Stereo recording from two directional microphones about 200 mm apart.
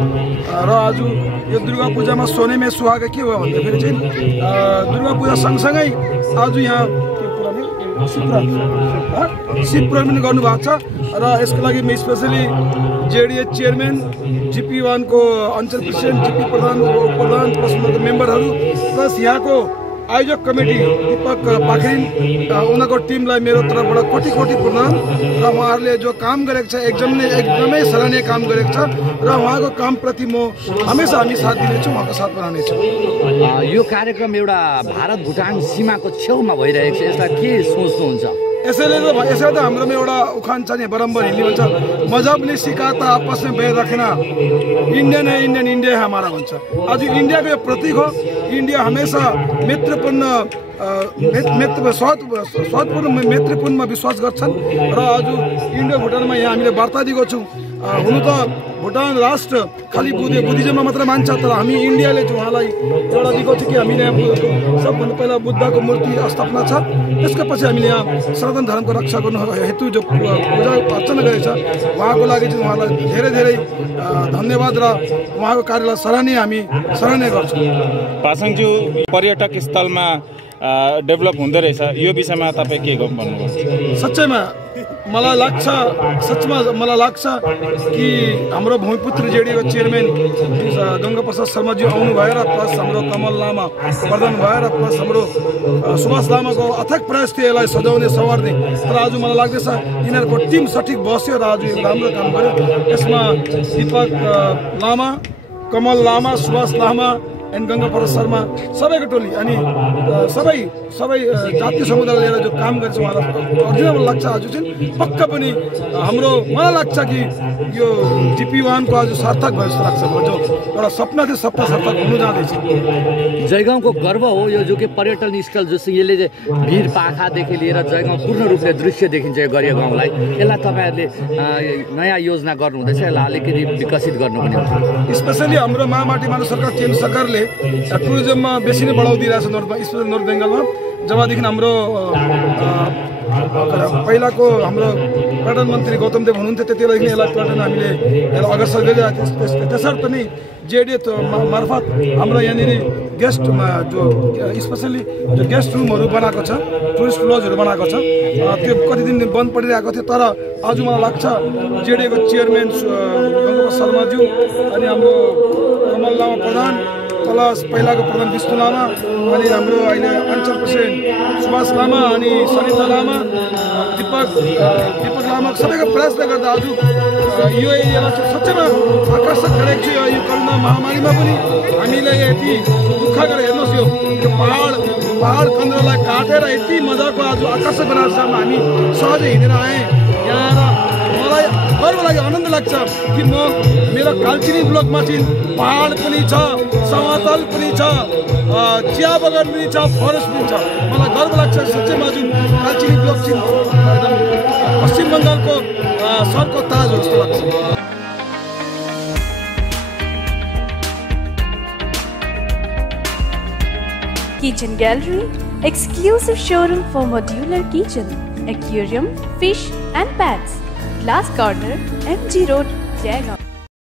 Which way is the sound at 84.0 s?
5° right (ahead or behind).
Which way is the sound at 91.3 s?
10° right (ahead or behind).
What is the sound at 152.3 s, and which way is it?
A man's voice, centre (ahead or behind).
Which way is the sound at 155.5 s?
5° right (ahead or behind).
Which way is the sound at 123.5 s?
45° left (ahead or behind).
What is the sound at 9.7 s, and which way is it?
Speech, 5° right (ahead or behind).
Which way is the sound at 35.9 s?
45° left (ahead or behind).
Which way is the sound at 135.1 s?
5° right (ahead or behind).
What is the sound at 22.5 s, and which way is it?
A man's voice, 5° right (ahead or behind).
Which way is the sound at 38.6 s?
10° right (ahead or behind).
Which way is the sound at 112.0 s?
5° right (ahead or behind).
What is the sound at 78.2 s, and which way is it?
Speech, 40° right (ahead or behind).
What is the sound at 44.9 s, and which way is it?
A man's voice, 5° right (ahead or behind).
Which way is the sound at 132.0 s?
45° left (ahead or behind).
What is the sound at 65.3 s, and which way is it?
A man's voice, 5° right (ahead or behind).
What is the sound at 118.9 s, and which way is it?
A man's voice, 5° right (ahead or behind).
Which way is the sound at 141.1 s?
5° right (ahead or behind).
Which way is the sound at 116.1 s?
10° right (ahead or behind).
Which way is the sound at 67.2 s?
5° right (ahead or behind).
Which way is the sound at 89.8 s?
5° right (ahead or behind).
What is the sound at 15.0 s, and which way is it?
Speech, 10° right (ahead or behind).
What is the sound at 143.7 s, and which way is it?
A man's voice, 5° right (ahead or behind).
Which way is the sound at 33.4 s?
45° left (ahead or behind).